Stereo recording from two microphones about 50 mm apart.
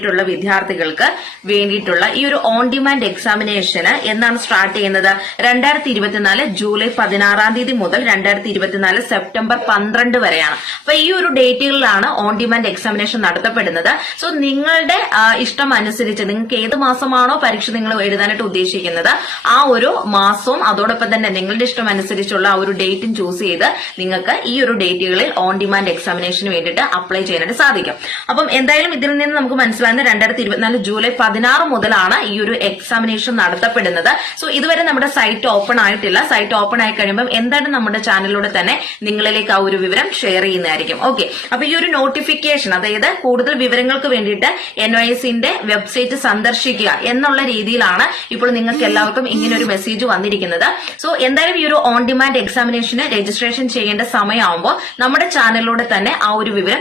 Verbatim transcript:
ുള്ള വിദ്യാർത്ഥികൾക്ക് വേണ്ടിയിട്ടുള്ള ഈ ഒരു ഓൺ ഡിമാൻഡ് എക്സാമിനേഷന് എന്നാണ് സ്റ്റാർട്ട് ചെയ്യുന്നത്? രണ്ടായിരത്തി ഇരുപത്തിനാല് ജൂലൈ പതിനാറാം തീയതി മുതൽ രണ്ടായിരത്തി ഇരുപത്തിനാല് സെപ്റ്റംബർ പന്ത്രണ്ട് വരെയാണ്. അപ്പൊ ഈ ഒരു ഡേറ്റുകളിലാണ് ഓൺ ഡിമാൻഡ് എക്സാമിനേഷൻ നടത്തപ്പെടുന്നത്. സോ നിങ്ങളുടെ ഇഷ്ടം അനുസരിച്ച് നിങ്ങൾക്ക് ഏത് മാസമാണോ പരീക്ഷ നിങ്ങൾ എഴുതാനായിട്ട് ഉദ്ദേശിക്കുന്നത് ആ ഒരു മാസവും അതോടൊപ്പം തന്നെ നിങ്ങളുടെ ഇഷ്ടം അനുസരിച്ചുള്ള ആ ഒരു ഡേറ്റും ചൂസ് ചെയ്ത് നിങ്ങൾക്ക് ഈ ഒരു ഡേറ്റുകളിൽ ഓൺ ഡിമാൻഡ് എക്സാമിനേഷന് വേണ്ടിയിട്ട് അപ്ലൈ ചെയ്യാനായിട്ട് സാധിക്കും. അപ്പം എന്തായാലും ഇതിൽ നിന്ന് നമുക്ക് മനസ്സിലാകുന്നത് രണ്ടായിരത്തി ഇരുപത്തിനാല് ജൂലൈ പതിനാറ് മുതലാണ് ഈ ഒരു എക്സാമിനേഷൻ നടത്തപ്പെടുന്നത്. സോ ഇതുവരെ നമ്മുടെ സൈറ്റ് ഓപ്പൺ ആയിട്ടില്ല. സൈറ്റ് ഓപ്പൺ ആയി കഴിയുമ്പോൾ എന്തായാലും നമ്മുടെ ചാനലിലൂടെ തന്നെ നിങ്ങളിലേക്ക് ആ ഒരു വിവരം ഷെയർ ചെയ്യുന്നതായിരിക്കും. ഓക്കെ, അപ്പൊ ഈ ഒരു നോട്ടിഫിക്കേഷൻ, അതായത് കൂടുതൽ വിവരങ്ങൾക്ക് വേണ്ടിയിട്ട് എൻ ഒ എസിന്റെ വെബ്സൈറ്റ് സന്ദർശിക്കുക എന്നുള്ള രീതിയിലാണ് ഇപ്പോൾ നിങ്ങൾക്ക് എല്ലാവർക്കും ഇങ്ങനെ ഒരു മെസ്സേജ് വന്നിരിക്കുന്നത്. സോ എന്തായാലും ഈ ഒരു ഓൺ ഡിമാൻഡ് എക്സാമിനേഷന് രജിസ്ട്രേഷൻ ചെയ്യേണ്ട സമയമാകുമ്പോൾ നമ്മുടെ ചാനലിലൂടെ തന്നെ ആ ഒരു വിവരം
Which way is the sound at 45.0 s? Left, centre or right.
Right.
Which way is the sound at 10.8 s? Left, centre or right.
Right.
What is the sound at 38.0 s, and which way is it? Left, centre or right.
A woman's voice, centre.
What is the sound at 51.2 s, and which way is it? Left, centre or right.
A woman's voice, centre.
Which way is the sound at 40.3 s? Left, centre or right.
Centre.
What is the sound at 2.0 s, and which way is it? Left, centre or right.
A woman's voice, right.